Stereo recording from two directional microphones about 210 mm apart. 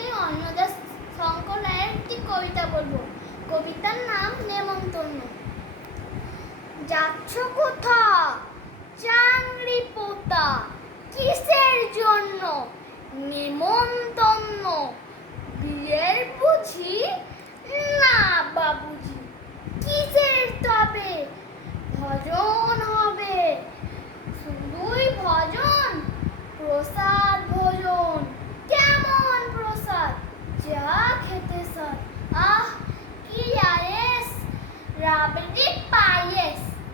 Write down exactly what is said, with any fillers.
অন্নদাস শঙ্কর রায়ের একটি কবিতা বলবো। কবিতার নাম নেমন্তন্ন। যাচ্ছ কোথা চাংড়ি পোতা, কিসের জন্য নেমন্তন্ন? বিয়ের বুঝি না বাবুজি, কিসের তবে ভজন হবে? শুধুই ভজন, প্রসাদ ভোজন। কেমন প্রসাদ? যা খেতে স্যার, আহ কি আয়েস, রাবড়ি পায়েস।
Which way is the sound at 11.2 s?
10° left (ahead or behind).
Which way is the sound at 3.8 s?
10° left (ahead or behind).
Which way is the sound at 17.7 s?
15° left (ahead or behind).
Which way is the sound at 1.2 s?
15° left (ahead or behind).